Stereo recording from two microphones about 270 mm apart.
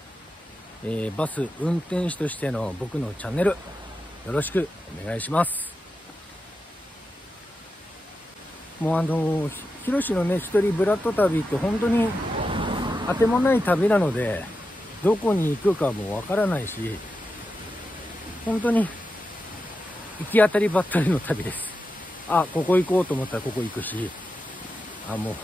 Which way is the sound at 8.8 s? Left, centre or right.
Centre.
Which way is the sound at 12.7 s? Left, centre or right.
Centre.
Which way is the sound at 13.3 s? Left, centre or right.
Centre.